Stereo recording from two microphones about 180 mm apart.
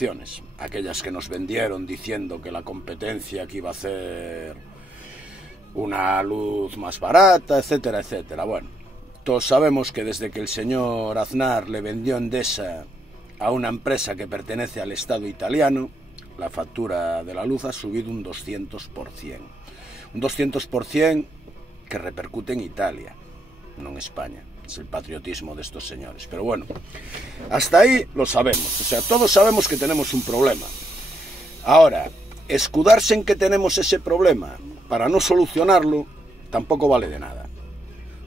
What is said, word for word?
aquellas que nos vendieron diciendo que la competencia que iba a hacer una luz más barata, etcétera, etcétera. Bueno, todos sabemos que desde que el señor Aznar le vendió Endesa a una empresa que pertenece al Estado italiano, la factura de la luz ha subido un doscientos por cien. Un doscientos por cien que repercute en Italia, no en España. Es el patriotismo de estos señores. Pero bueno, hasta ahí lo sabemos. O sea, todos sabemos que tenemos un problema. Ahora, escudarse en que tenemos ese problema para no solucionarlo tampoco vale de nada.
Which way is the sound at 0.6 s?
5° right (ahead or behind).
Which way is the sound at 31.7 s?
Centre (ahead or behind).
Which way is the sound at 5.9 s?
10° right (ahead or behind).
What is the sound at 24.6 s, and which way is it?
Speech, 5° right (ahead or behind).